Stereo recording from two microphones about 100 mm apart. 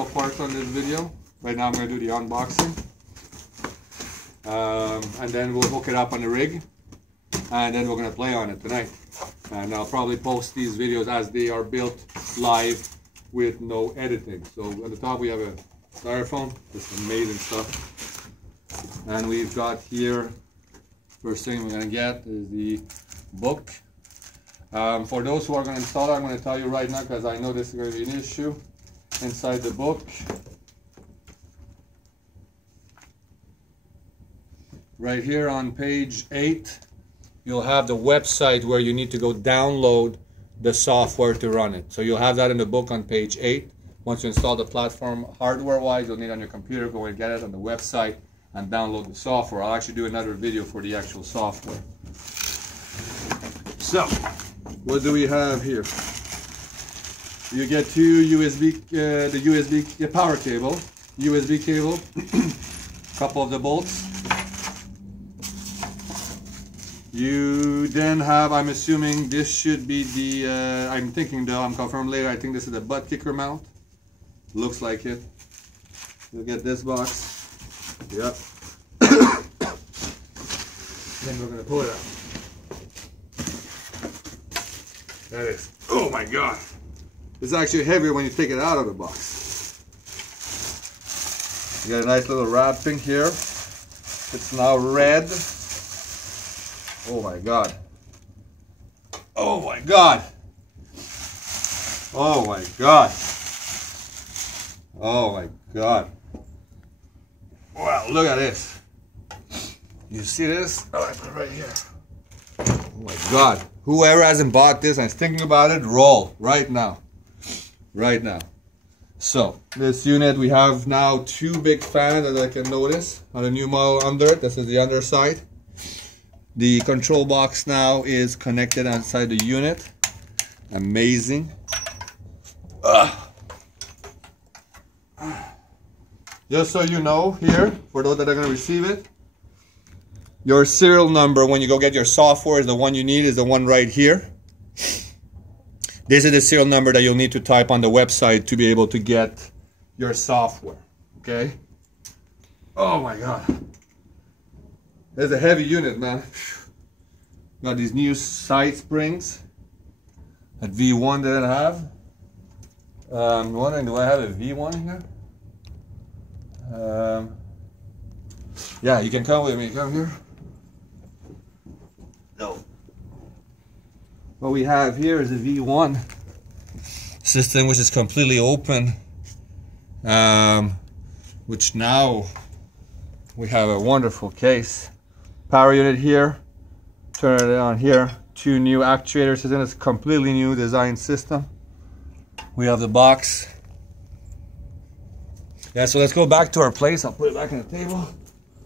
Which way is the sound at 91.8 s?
25° right (ahead or behind).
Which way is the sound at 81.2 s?
20° right (ahead or behind).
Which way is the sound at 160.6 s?
45° right (ahead or behind).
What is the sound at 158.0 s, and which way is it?
Speech, 40° right (ahead or behind).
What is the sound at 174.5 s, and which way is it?
Speech, 30° right (ahead or behind).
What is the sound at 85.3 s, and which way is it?
Speech, 10° right (ahead or behind).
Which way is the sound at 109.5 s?
40° right (ahead or behind).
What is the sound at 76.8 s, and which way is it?
Speech, 55° right (ahead or behind).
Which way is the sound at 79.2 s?
50° right (ahead or behind).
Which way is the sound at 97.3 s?
20° right (ahead or behind).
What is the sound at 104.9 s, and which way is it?
Speech, 45° right (ahead or behind).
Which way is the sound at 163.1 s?
35° right (ahead or behind).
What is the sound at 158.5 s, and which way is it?
Speech, 25° right (ahead or behind).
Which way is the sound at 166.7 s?
35° right (ahead or behind).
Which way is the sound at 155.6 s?
45° right (ahead or behind).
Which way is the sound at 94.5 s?
30° right (ahead or behind).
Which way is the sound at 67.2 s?
20° right (ahead or behind).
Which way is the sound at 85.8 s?
25° right (ahead or behind).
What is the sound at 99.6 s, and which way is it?
Speech, 50° right (ahead or behind).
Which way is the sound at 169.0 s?
55° right (ahead or behind).